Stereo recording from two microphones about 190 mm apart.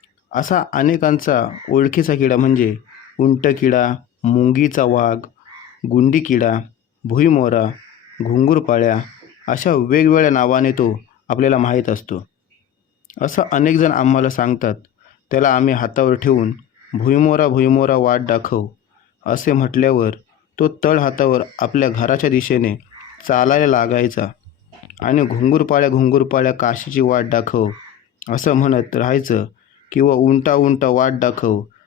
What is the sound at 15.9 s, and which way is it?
Speech, 45° left (ahead or behind).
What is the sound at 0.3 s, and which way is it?
Speech, 45° left (ahead or behind).